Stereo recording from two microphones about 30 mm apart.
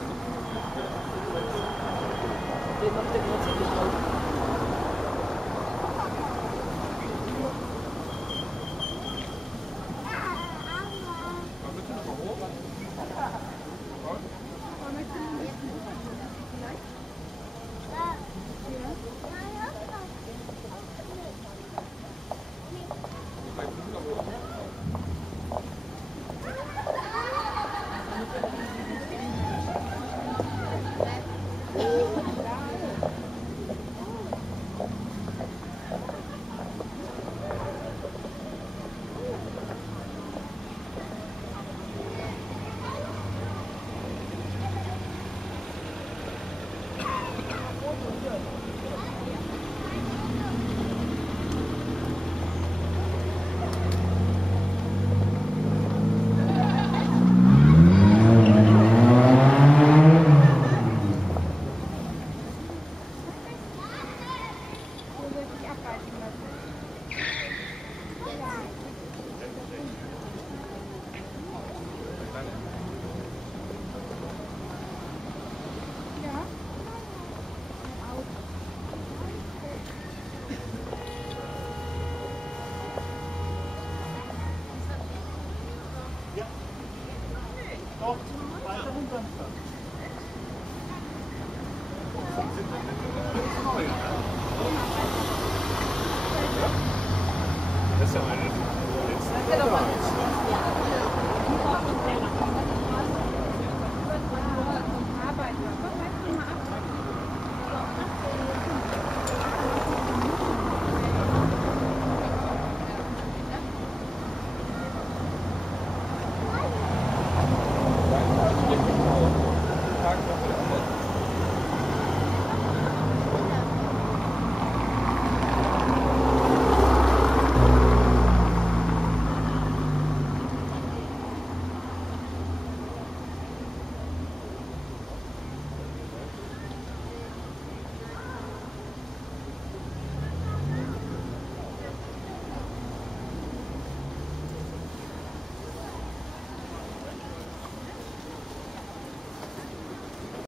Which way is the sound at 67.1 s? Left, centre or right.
Left.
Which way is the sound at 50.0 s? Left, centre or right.
Centre.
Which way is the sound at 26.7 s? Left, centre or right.
Centre.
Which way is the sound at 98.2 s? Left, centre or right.
Left.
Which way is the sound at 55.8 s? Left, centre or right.
Centre.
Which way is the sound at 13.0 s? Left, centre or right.
Centre.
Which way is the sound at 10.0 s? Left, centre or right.
Centre.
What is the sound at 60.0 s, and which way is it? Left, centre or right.
Foghorn, left.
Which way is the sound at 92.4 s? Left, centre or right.
Centre.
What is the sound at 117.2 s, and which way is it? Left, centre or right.
Vehicle, centre.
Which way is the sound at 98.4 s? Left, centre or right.
Centre.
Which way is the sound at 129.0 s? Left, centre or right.
Centre.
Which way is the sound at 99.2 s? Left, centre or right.
Centre.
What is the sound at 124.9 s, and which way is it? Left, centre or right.
Vehicle, centre.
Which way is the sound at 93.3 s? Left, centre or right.
Left.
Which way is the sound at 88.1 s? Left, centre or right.
Centre.